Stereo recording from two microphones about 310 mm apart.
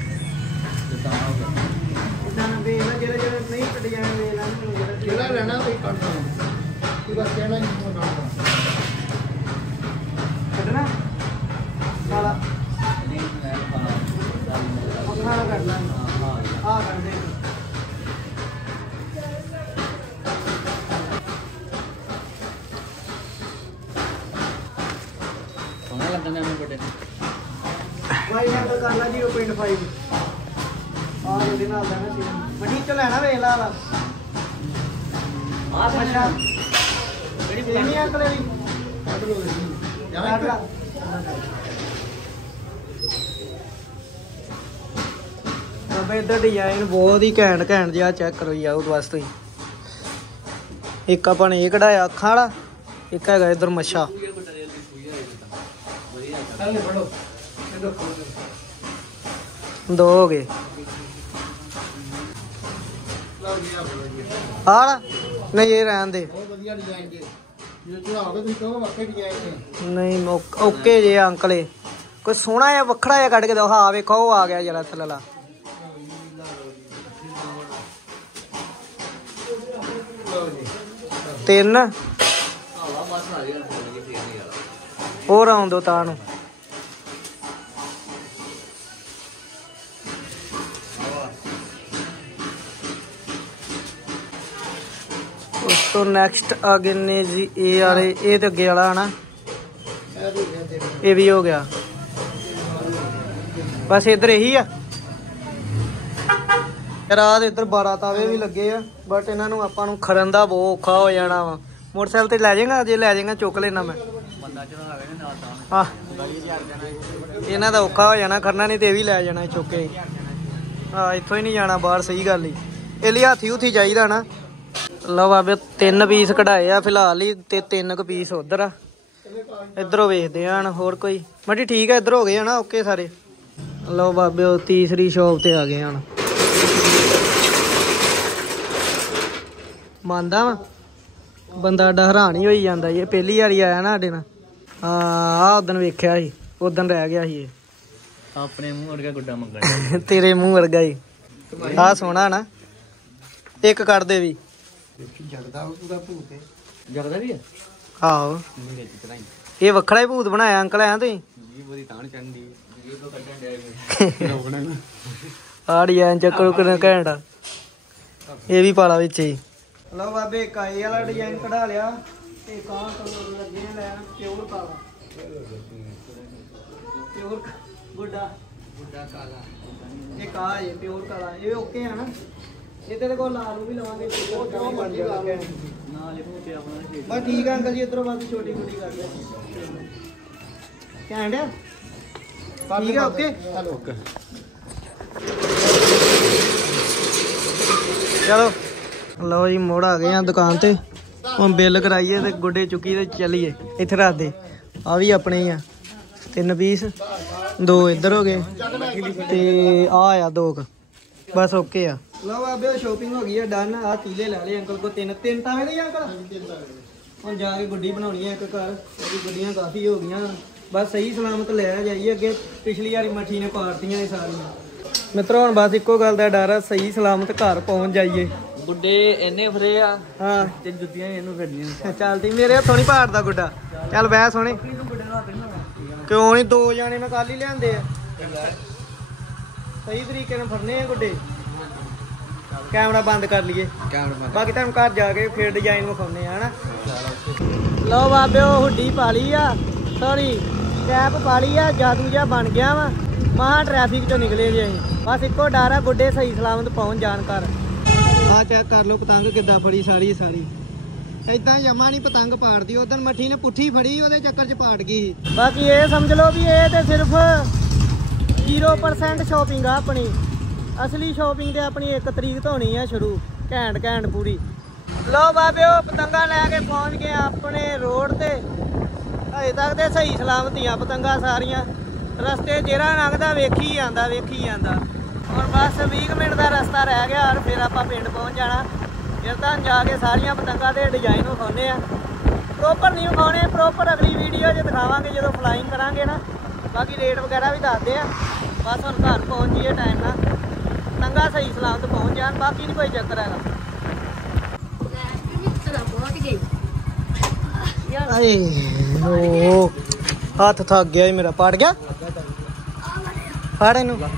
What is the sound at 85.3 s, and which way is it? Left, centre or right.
Speech, centre.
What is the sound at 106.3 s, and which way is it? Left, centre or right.
Vehicle, right.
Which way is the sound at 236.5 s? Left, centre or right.
Right.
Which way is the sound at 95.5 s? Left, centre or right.
Right.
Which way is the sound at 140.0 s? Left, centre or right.
Centre.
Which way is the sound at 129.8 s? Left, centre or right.
Centre.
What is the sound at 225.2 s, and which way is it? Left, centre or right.
A man's voice, centre.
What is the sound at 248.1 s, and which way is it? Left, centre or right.
Speech, centre.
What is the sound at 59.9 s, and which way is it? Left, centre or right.
Speech, centre.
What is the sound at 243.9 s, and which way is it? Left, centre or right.
Speech, right.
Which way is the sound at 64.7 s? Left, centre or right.
Centre.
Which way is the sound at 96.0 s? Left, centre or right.
Centre.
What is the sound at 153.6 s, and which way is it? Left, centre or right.
Speech, centre.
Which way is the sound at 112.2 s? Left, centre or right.
Centre.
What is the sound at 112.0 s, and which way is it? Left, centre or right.
Speech, centre.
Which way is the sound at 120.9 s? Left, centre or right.
Centre.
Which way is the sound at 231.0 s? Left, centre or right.
Centre.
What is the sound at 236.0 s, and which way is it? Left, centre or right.
Speech, centre.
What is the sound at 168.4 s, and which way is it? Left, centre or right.
Speech, centre.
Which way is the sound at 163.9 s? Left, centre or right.
Centre.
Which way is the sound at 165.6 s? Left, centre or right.
Centre.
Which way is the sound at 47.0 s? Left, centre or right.
Right.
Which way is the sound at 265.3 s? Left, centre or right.
Centre.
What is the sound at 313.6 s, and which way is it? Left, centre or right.
Speech, centre.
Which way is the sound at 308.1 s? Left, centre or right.
Centre.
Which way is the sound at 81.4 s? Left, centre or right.
Centre.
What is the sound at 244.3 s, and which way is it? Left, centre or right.
A man's voice, centre.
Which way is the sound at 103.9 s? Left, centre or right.
Centre.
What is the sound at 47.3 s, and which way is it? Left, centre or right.
Speech, centre.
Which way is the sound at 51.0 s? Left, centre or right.
Right.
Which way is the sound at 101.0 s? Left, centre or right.
Centre.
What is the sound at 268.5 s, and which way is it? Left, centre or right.
Speech, centre.